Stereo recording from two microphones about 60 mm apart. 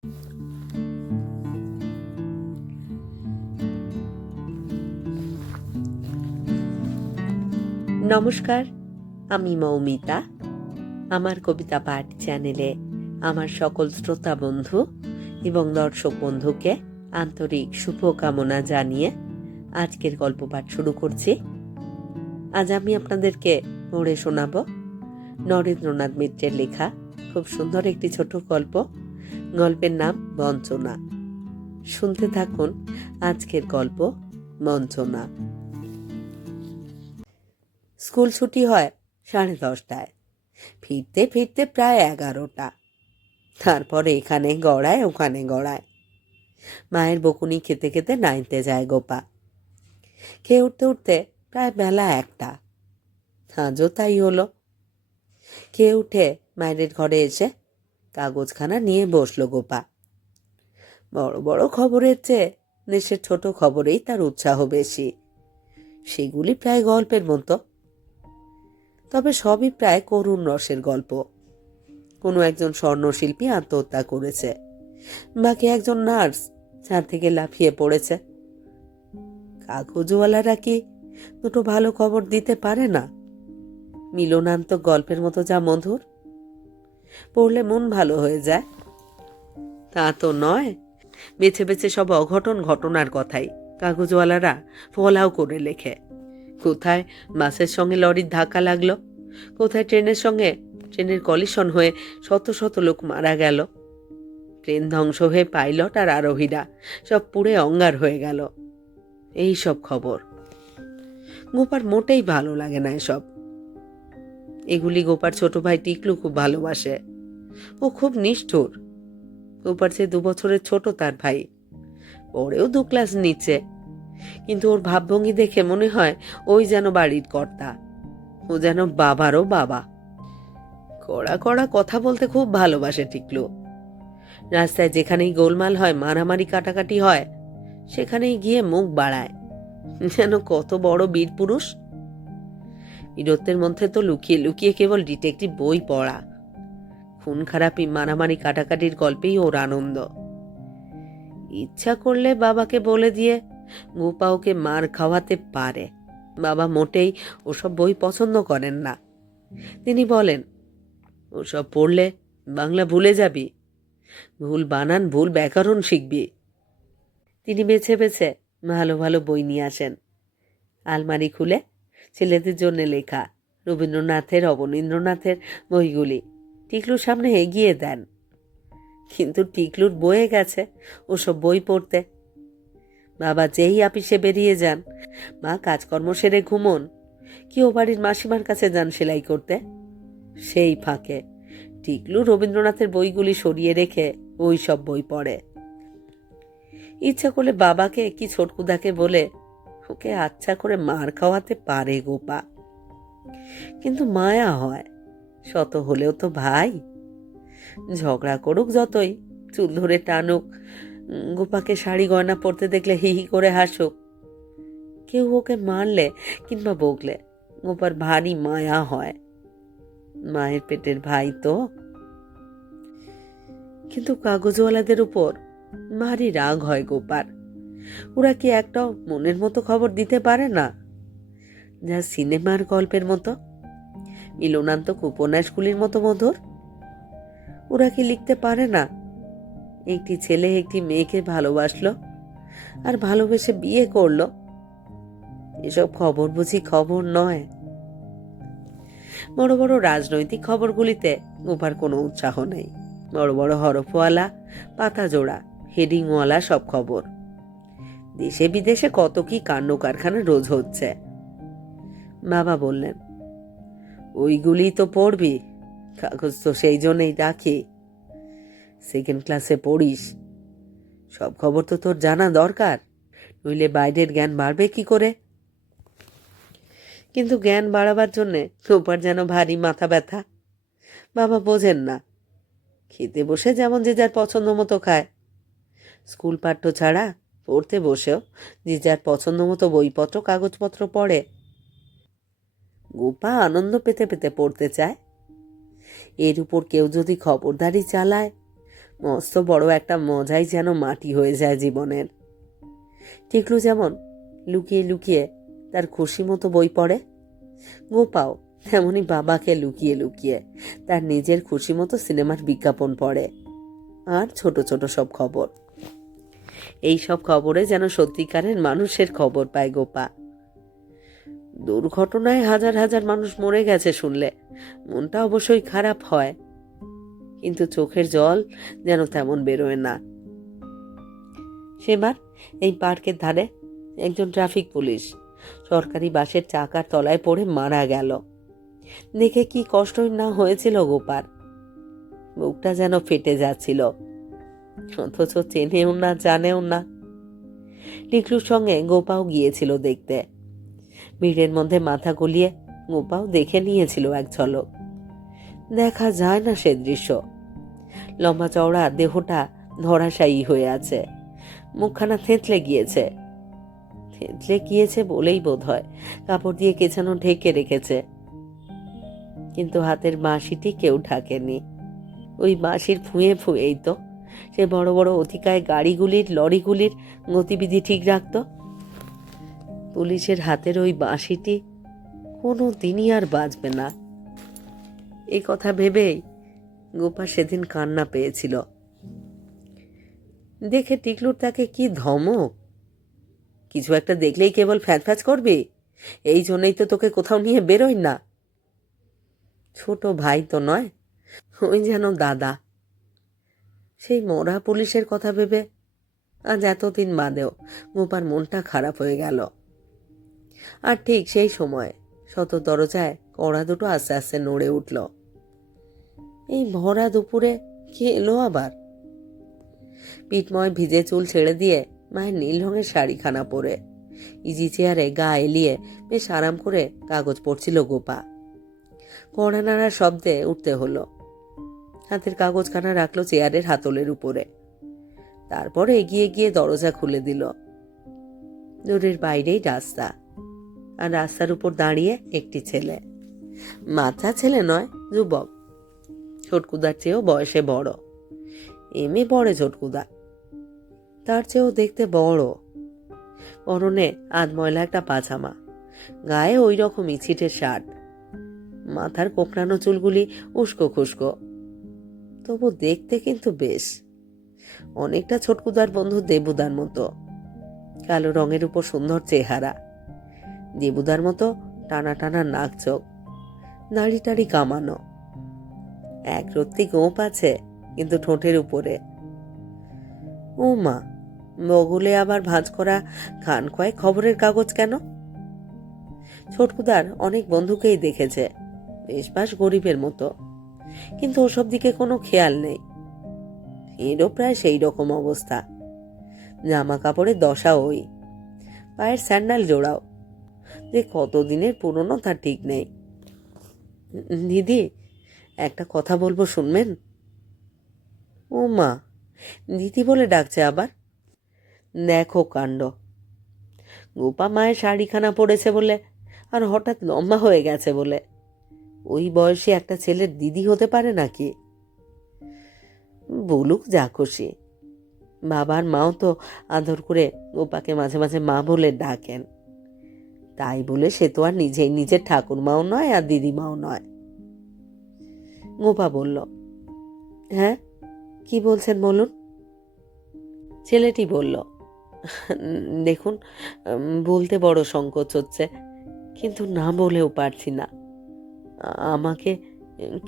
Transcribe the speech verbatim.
নমস্কার, আমি মৌমিতা। আমার কবিতা পাঠ চ্যানেলে আমার সকল শ্রোতা বন্ধু এবং দর্শক বন্ধুকে আন্তরিক শুভকামনা জানিয়ে আজকের গল্প পাঠ শুরু করছি। আজ আমি আপনাদেরকে পড়ে শোনাব নরেন্দ্রনাথ মিত্রের লেখা খুব সুন্দর একটি ছোট গল্প। গল্পের নাম বঞ্চনা। শুনতে থাকুন আজকের গল্প বঞ্চনা। স্কুল ছুটি হয় সাড়ে দশটায়, ফিরতে ফিরতে প্রায় এগারোটা। তারপরে এখানে গড়ায় ওখানে গড়ায়। মায়ের বকুনি খেতে খেতে নাইতে যায় গোপা। খেয়ে উঠতে উঠতে প্রায় বেলা একটা। আজও তাই হলো। খেয়ে উঠে মায়ের ঘরে এসে কাগজখানা নিয়ে বসলো গোপা। বড় বড় খবরের চেয়ে দেশের ছোট খবরেই তার উৎসাহ বেশি। সেগুলি প্রায় গল্পের মতো, তবে সবই প্রায় করুণ রসের গল্প। কোনো একজন স্বর্ণশিল্পী আত্মহত্যা করেছে, বাকি একজন নার্স ছাদ থেকে লাফিয়ে পড়েছে। কাগজওয়ালারা কি দুটো ভালো খবর দিতে পারে না? মিলনান্তক গল্পের মতো যা মধুর, পড়লে মন ভালো হয়ে যায়। তা তো নয়, বেছে বেছে সব অঘটন ঘটনার কথাই কাগজওয়ালারা ফলাও করে লেখে। কোথায় বাসের সঙ্গে লরির ধাক্কা লাগলো, কোথায় ট্রেনের সঙ্গে ট্রেনের কলিশন হয়ে শত শত লোক মারা গেল। ট্রেন ধ্বংস হয়ে পাইলট আর আরোহীরা সব পুড়ে অঙ্গার হয়ে গেল। এই সব খবর গোপার মোটেই ভালো লাগে না। এসব এগুলি গোপার ছোট ভাই টিকলু খুব ভালোবাসে। ও খুব নিষ্ঠুর। গোপার চেয়ে দু বছরের ছোট তার ভাই, ওরেও দু ক্লাস নিচে, কিন্তু ওর ভাবভঙ্গি দেখে মনে হয় ওই যেন বাড়ির কর্তা, ও যেন বাবারও বাবা। কড়া কড়া কথা বলতে খুব ভালোবাসে টিকলু। রাস্তায় যেখানেই গোলমাল হয়, মারামারি কাটাকাটি হয়, সেখানেই গিয়ে মুখ বাড়ায়, যেন কত বড় বীর পুরুষ। বীরত্বের মধ্যে তো লুকিয়ে লুকিয়ে কেবল ডিটেকটিভ বই পড়া। খুন খারাপি মারামারি কাটাকাটির গল্পেই ওর আনন্দ। ইচ্ছা করলে বাবাকে বলে দিয়ে গোপা ওকে মার খাওয়াতে পারে। বাবা মোটেই ওসব বই পছন্দ করেন না। তিনি বলেন, ওসব পড়লে বাংলা ভুলে যাবি, ভুল বানান ভুল ব্যাকরণ শিখবি। তিনি বেছে বেছে ভালো ভালো বই নিয়ে আসেন। আলমারি খুলে ছেলেদের জন্য লেখা রবীন্দ্রনাথের অবনীন্দ্রনাথের বইগুলি টিকলুর সামনে এগিয়ে দেন। কিন্তু টিকলুর বয়ে গেছে ওসব বই পড়তে। বাবা যেই আপিসে বেরিয়ে যান, মা কাজকর্ম সেরে ঘুমন, কি ও বাড়ির মাসিমার কাছে যান সেলাই করতে, সেই ফাঁকে টিকলু রবীন্দ্রনাথের বইগুলি সরিয়ে রেখে ওই সব বই পড়ে। ইচ্ছা করলে বাবাকে কি ছোটকুদাকে বলে ওকে আচ্ছা করে মার খাওয়াতে পারে গোপা। কিন্তু মায়া হয়, শত হলেও তো ভাই। ঝগড়া করুক যতই, চুল ধরে টানুক, গোপাকে শাড়ি গয়না পরতে দেখলে হি হি করে হাসুক, কেউ ওকে মারলে কিংবা বকলে গোপার ভারী মায়া হয়। মায়ের পেটের ভাই তো। কিন্তু কাগজওয়ালাদের উপর ভারী রাগ হয় গোপার। ওরা কি একটাও মনের মতো খবর দিতে পারে না? যা সিনেমার গল্পের মতো, মিলনান্তক উপন্যাসগুলির মতো মধুর। ওরা কি লিখতে পারে না, একটি ছেলে একটি মেয়েকে ভালোবাসলো আর ভালোবেসে বিয়ে করলো? এসব খবর বুঝি খবর নয়? বড় বড় রাজনৈতিক খবরগুলিতে গোপার কোনো উৎসাহ নেই। বড় বড় হরফওয়ালা, পাতা জোড়া, হেডিংওয়ালা সব খবর। দেশে বিদেশে কত কি কাণ্ড কারখানা রোজ হচ্ছে। বাবা বললেন, ওইগুলি তো পড়বি, কাগজ তো সেই জন্যই রাখি। সেকেন্ড ক্লাসে পড়িস, সব খবর তো তোর জানা দরকার, নইলে বাইরের জ্ঞান বাড়বে কি করে? কিন্তু জ্ঞান বাড়াবার জন্যে গোপার যেন ভারী মাথা ব্যথা। বাবা বোঝেন না। খেতে বসে যেমন যে যার পছন্দ মতো খায়, স্কুল পাঠ্য ছাড়া পড়তে বসেও যে যার পছন্দ মতো বইপত্র কাগজপত্র পড়ে। গোপা আনন্দ পেতে পেতে পড়তে চায়। এর উপর কেউ যদি খবরদারি চালায়, মস্ত বড় একটা মজাই যেন মাটি হয়ে যায় জীবনের। টিকলু যেমন লুকিয়ে লুকিয়ে তার খুশি মতো বই পড়ে, গোপাও তেমনি বাবাকে লুকিয়ে লুকিয়ে তার নিজের খুশি মতো সিনেমার বিজ্ঞাপন পড়ে আর ছোট ছোট সব খবর। এই সব খবরে যেন সত্যিকারের মানুষের খবর পায় গোপা। দুর্ঘটনায় হাজার হাজার মানুষ মরে গেছে শুনলে মনটা অবশ্যই খারাপ হয়, কিন্তু চোখের জল যেন তেমন বেরোয় না। সেবার এই পার্কের ধারে একজন ট্রাফিক পুলিশ সরকারি বাসের চাকার তলায় পড়ে মারা গেল। দেখে কি কষ্টই না হয়েছিল গোপার, বুকটা যেন ফেটে যাচ্ছিল, অথচ চেনেও না জানেও না। টিকলুর সঙ্গে গোপাও গিয়েছিল দেখতে। ভিড়ের মধ্যে মাথা গলিয়ে গোপাও দেখে নিয়েছিল এক ঝলক। দেখা যায় না সে দৃশ্য। লম্বা চওড়া দেহটা ধরাশায়ী হয়ে আছে, মুখখানা থেঁতলে গিয়েছে। থেঁতলে গিয়েছে বলেই বোধ হয় কাপড় দিয়ে কেছানো ঢেকে রেখেছে, কিন্তু হাতের বাঁশিটি কেউ ঢাকেনি। ওই বাঁশির ফুঁয়ে ফুঁয়েই তো সে বড় বড় অতিকায় গাড়িগুলির লরিগুলির গতিবিধি ঠিক রাখত। পুলিশের হাতের ওই বাঁশিটি কোনো দিনই আর বাজবে না, এই কথা ভেবেই গোপা সেদিন কান্না পেয়েছিল। দেখে টিকলুর তাকে কি ধমক! কিছু একটা দেখলেই কেবল ফ্যাচ ফ্যাচ করবি, এই জন্যই তো তোকে কোথাও নিয়ে বেরোই না। ছোট ভাই তো নয়, ওই যেন দাদা। সেই মরা পুলিশের কথা ভেবে আজ এতদিন বাদেও গোপার মনটা খারাপ হয়ে গেল। আর ঠিক সেই সময় শত দরজায় কড়া দুটো আস্তে আস্তে নড়ে উঠল। এই ভরা দুপুরে কে এলো আবার? পিঠময় ভিজে চুল ছেড়ে দিয়ে মায়ের নীল রঙের শাড়িখানা পরে ইজি চেয়ারে গা এলিয়ে বেশ আরাম করে কাগজ পড়ছিল গোপা। কড়া নাড়ার শব্দে উঠতে হলো। হাতের কাগজখানা রাখলো চেয়ারের হাতলের উপরে, তারপরে এগিয়ে গিয়ে দরজা খুলে দিল। দূরের বাইরেই রাস্তা, আর রাস্তার উপর দাঁড়িয়ে একটি ছেলে। বাচ্চা ছেলে নয়, যুবক, ছোটকুদার চেয়েও বয়সে বড়। এমএ পড়ে ছোটকুদা, তার চেয়েও দেখতে বড়। পরনে আধময়লা একটা পাজামা, গায়ে ওই রকমই ছিটের শার্ট, মাথার কোকড়ানো চুলগুলি উস্কো খুস্কো, তবু দেখতে কিন্তু বেশ অনেকটা ছোটকুদার বন্ধু দেবুদার মতো। কালো রঙের উপর সুন্দর চেহারা, দেবুদার মতো টানা টানা নাক চোখ, দাড়ি টাড়ি কামানো। এক রত্তি গোঁপ আছে কিন্তু ঠোঁটের উপরে। ও মা, বগলে আবার ভাঁজ করা খান কয়েক খবরের কাগজ কেন? ছোটকুদার অনেক বন্ধুকেই দেখেছে, বেশবাস গরিবের মতো, কিন্তু ওসব দিকে কোনো খেয়াল নেই। এরও প্রায় সেই রকম অবস্থা। জামা কাপড়ের দশা ওই, পায়ের স্যান্ডেল জোড়াও যে কতদিনের পুরনো তার ঠিক নেই। দিদি, একটা কথা বলবো, শুনবেন? ও মা, দিদি বলে ডাকছে আবার। দেখো কাণ্ড, গোপা মায়ের শাড়িখানা পড়েছে বলে আর হঠাৎ লম্বা হয়ে গেছে বলে ওই বয়সে একটা ছেলের দিদি হতে পারে নাকি? বলুক যা খুশি, বাবার মাও তো আদর করে গোপাকে মাঝে মাঝে মা বলে ডাকেন, তাই বলে সে তো আর নিজেই নিজের ঠাকুর মাও নয় আর দিদিমাও নয়। গোপা বলল, হ্যাঁ কি বলছেন বলুন। ছেলেটি বলল, দেখুন, বলতে বড় সংকোচ হচ্ছে, কিন্তু না বলেও পারছি না। আমাকে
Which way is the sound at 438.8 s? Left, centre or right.
Right.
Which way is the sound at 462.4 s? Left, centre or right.
Right.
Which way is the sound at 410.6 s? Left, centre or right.
Right.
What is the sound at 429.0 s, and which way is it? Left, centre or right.
Music, right.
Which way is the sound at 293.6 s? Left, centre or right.
Right.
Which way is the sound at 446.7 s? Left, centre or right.
Right.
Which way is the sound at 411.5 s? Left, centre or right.
Right.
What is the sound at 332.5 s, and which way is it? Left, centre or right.
Speech, right.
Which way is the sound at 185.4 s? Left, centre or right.
Right.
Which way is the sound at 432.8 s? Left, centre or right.
Right.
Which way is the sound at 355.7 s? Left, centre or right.
Right.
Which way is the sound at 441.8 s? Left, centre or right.
Right.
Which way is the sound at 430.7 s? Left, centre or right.
Right.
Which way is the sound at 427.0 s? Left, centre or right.
Right.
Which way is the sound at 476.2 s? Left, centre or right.
Right.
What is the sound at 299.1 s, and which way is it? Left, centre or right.
Speech, right.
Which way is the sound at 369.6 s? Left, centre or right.
Right.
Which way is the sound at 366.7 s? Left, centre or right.
Right.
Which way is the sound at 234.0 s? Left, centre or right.
Right.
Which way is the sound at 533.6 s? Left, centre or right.
Right.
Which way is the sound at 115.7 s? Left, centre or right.
Centre.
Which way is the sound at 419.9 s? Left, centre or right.
Right.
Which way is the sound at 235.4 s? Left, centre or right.
Right.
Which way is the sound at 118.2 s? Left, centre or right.
Right.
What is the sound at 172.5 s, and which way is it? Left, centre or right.
Speech, right.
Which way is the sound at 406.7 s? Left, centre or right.
Right.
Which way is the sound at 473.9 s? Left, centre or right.
Right.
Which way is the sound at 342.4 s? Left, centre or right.
Right.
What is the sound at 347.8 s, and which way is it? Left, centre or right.
Speech, right.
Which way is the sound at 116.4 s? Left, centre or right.
Centre.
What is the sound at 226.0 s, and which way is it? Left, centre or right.
Speech, right.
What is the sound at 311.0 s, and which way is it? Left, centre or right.
Speech, right.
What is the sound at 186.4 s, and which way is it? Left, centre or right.
Speech, right.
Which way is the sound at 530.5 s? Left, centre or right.
Right.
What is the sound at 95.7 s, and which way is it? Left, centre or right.
Speech, centre.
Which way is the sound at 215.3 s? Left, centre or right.
Right.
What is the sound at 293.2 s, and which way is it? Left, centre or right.
Speech, right.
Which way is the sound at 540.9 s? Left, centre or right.
Centre.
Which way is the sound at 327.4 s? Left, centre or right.
Right.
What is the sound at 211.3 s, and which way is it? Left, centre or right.
Speech, right.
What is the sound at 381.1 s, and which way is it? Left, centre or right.
Speech, centre.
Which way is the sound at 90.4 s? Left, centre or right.
Centre.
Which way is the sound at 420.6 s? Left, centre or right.
Right.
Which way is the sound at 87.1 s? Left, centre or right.
Right.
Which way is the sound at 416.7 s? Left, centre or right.
Right.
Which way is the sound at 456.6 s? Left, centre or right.
Right.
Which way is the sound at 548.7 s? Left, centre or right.
Centre.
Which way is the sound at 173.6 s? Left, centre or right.
Centre.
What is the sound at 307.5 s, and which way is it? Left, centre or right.
Music, right.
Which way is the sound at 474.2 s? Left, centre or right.
Right.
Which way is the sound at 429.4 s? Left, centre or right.
Right.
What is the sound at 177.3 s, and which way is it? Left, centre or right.
A woman's voice, right.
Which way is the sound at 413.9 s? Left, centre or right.
Right.